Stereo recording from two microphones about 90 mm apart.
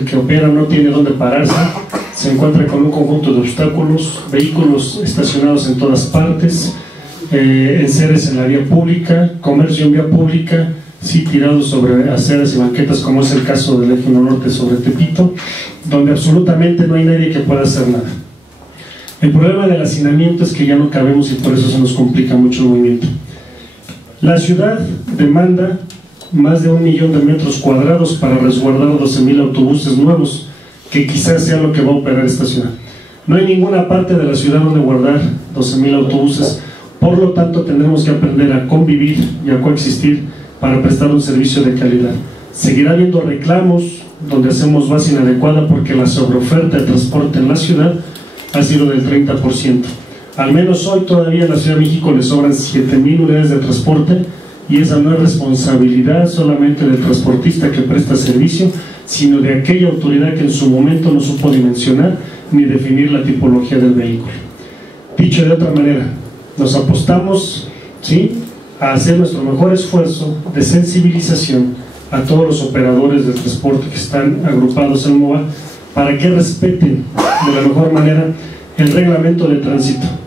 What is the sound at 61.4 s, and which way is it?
A man's voice, 20° left (ahead or behind).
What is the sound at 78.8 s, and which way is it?
A man's voice, 20° left (ahead or behind).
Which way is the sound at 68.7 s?
20° left (ahead or behind).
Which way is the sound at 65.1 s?
20° left (ahead or behind).